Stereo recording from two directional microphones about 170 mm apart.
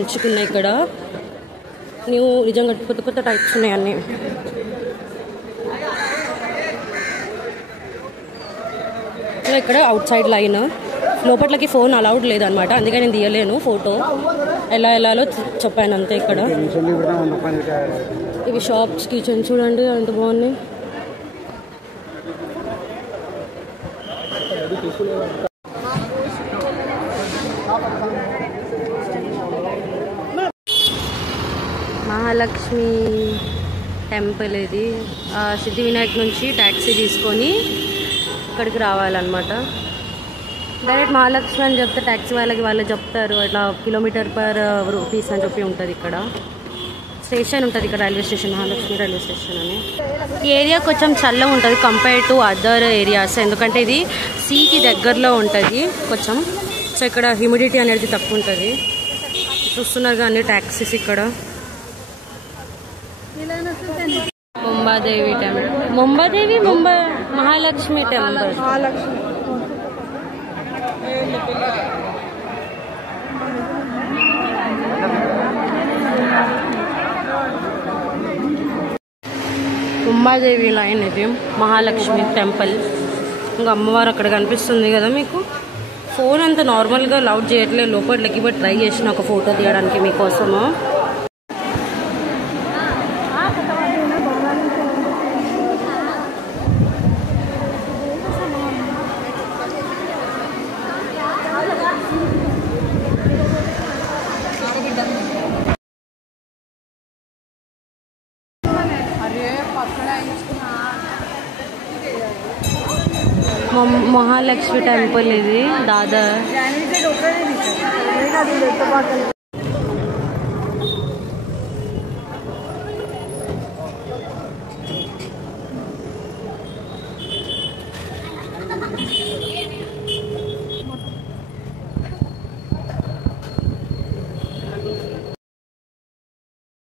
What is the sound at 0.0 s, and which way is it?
Speech, 35° left (ahead or behind).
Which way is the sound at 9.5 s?
40° left (ahead or behind).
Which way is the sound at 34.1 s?
Centre (ahead or behind).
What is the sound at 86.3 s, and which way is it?
A woman's voice, 10° right (ahead or behind).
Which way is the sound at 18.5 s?
35° left (ahead or behind).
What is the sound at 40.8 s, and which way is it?
A woman's voice, 20° right (ahead or behind).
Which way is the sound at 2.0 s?
35° left (ahead or behind).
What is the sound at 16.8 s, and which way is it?
Speech, 20° left (ahead or behind).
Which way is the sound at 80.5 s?
20° right (ahead or behind).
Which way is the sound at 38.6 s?
Centre (ahead or behind).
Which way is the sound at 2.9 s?
Centre (ahead or behind).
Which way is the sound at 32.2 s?
5° left (ahead or behind).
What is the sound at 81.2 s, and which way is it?
A woman's voice, 10° right (ahead or behind).